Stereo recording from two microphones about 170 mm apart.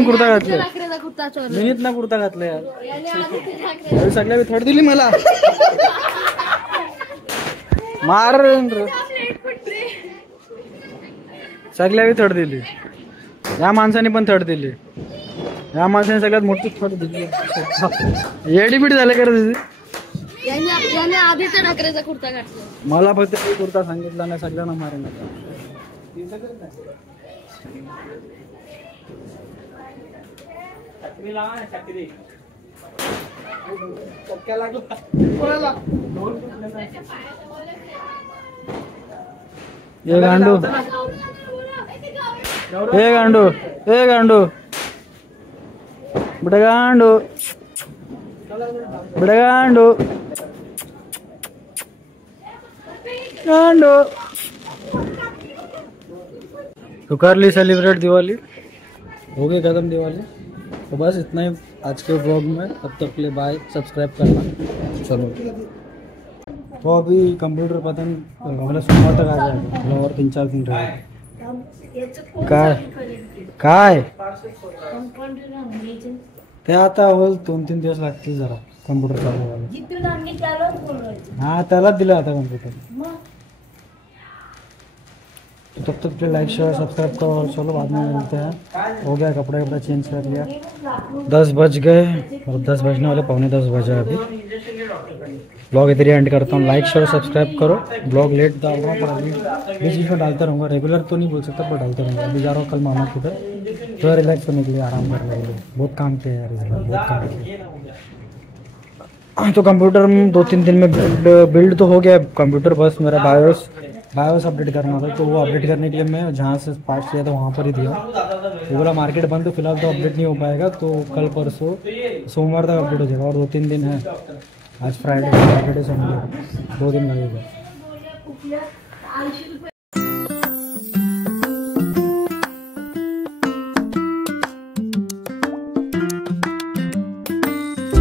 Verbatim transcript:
कुर्ता घातलाय मिनिट ना कुर्ता घातलाय सगळ्या थोड दिली मला मार सगळ्या थोड दिली या माणसाने पण थोड दिली या माणसाने सगळ्यात मोठी थोड दिली एडीबीड झाले का रे आधीचा ठाकरेचा कुर्ता घातला मला फक्त कुर्ता सांगितला नाही सगळ्यांना मारून ये गांडू ए गांडू ए गांडू बड़ा गांडू बड़ा गांडू गांडू तो कर ली सेलिब्रेट दिवाली हो गई खत्म दिवाली तो बस इतना ही आज के व्लॉग में अब तक के लिए बाय सब्सक्राइब करना चलो तो अभी कंप्यूटर पता नहीं हमारा सोमवार तक आ जाएगा और तीन चार दिन रहेगा काय काय ते आता होईल दोन तीन दिवस लागतील जरा कंप्यूटर चालू व्हायला हाँ त्यालाच दिला आता कंप्यूटर तो तब तक लाइक शेयर सब्सक्राइब करो और चलो बाद में मिलते हैं हो गया कपड़ा कपड़ा चेंज कर लिया दस बज गए और दस बजने वाले पौने दस बजे अभी ब्लॉग इधर ही एंड करता हूँ लाइक शेयर सब्सक्राइब करो ब्लॉग लेट डाल रहा हूँ पर अभी बीच बीच में डालता रहूँगा रेगुलर तो नहीं बोल सकता पर डालता रहूँगा अभी जा रहा हूँ कल मामा की उधर थोड़ा रिलैक्स होने के लिए आराम करने के लिए बहुत काम किया यार इस बार बहुत काम किया तो कंप्यूटर दो तीन दिन में बिल्ड बिल्ड तो हो गया कंप्यूटर बस मेरा बायोस बायोस अपडेट करना था तो वो अपडेट करने के लिए मैं जहाँ से पार्ट्स लिया था वहाँ पर ही दिया तो बोला मार्केट बंद तो फिलहाल तो अपडेट नहीं हो पाएगा तो कल परसों सोमवार तक अपडेट हो जाएगा और दो तीन दिन है आज फ्राइडे सैटरडे संडे दो दिन लगेगा।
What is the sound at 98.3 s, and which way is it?
A man's voice, 50° left (ahead or behind).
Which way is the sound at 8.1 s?
10° left (ahead or behind).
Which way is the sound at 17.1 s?
80° left.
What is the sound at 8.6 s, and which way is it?
A child's voice, 55° left (ahead or behind).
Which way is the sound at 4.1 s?
25° left (ahead or behind).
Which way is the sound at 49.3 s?
10° left (ahead or behind).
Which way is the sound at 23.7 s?
20° left (ahead or behind).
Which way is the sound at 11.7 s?
10° left (ahead or behind).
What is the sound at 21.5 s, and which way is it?
A woman's voice, 75° left (ahead or behind).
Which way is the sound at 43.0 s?
10° left (ahead or behind).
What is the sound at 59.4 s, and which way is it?
Speech, 30° left (ahead or behind).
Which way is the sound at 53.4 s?
10° left (ahead or behind).